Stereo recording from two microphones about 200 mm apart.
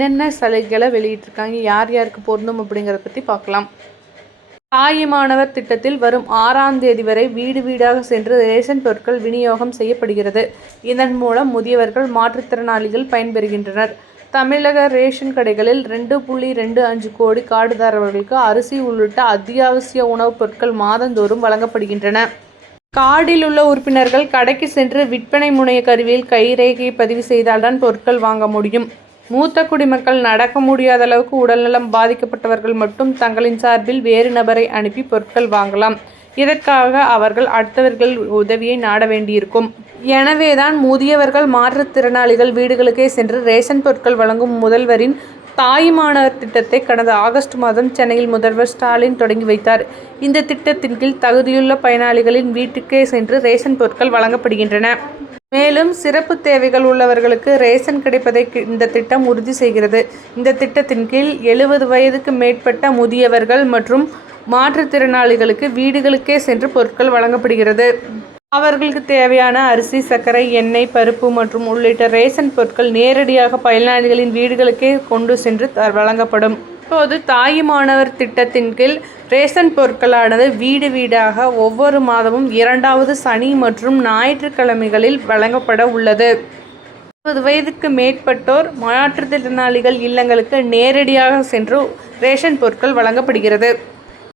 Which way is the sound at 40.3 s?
15° left (ahead or behind).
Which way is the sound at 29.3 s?
10° left (ahead or behind).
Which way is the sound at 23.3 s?
15° left (ahead or behind).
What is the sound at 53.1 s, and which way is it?
A woman's voice, 15° right (ahead or behind).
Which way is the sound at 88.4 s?
5° right (ahead or behind).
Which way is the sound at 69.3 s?
45° right (ahead or behind).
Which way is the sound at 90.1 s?
40° right (ahead or behind).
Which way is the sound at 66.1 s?
15° right (ahead or behind).